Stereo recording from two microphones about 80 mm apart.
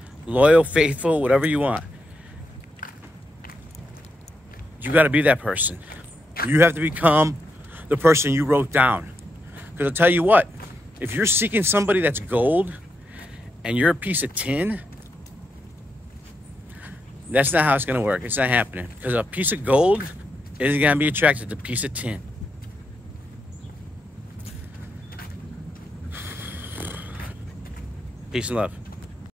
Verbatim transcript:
loyal, faithful, whatever you want. You got to be that person. You have to become the person you wrote down. Because I'll tell you what, if you're seeking somebody that's gold and you're a piece of tin, that's not how it's going to work. It's not happening. Because a piece of gold isn't going to be attracted to a piece of tin. Peace and love.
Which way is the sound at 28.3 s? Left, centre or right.
Centre.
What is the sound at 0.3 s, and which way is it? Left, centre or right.
Speech, centre.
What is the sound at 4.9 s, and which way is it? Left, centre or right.
Speech, right.